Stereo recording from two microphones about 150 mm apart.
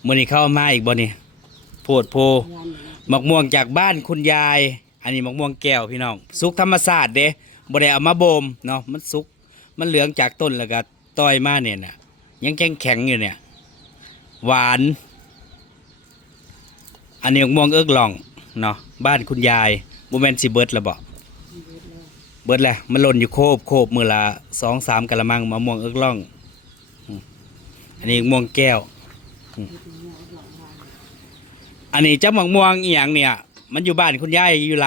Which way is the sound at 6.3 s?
60° left (ahead or behind).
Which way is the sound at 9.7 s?
60° left (ahead or behind).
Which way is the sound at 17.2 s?
55° left (ahead or behind).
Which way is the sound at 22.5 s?
70° left (ahead or behind).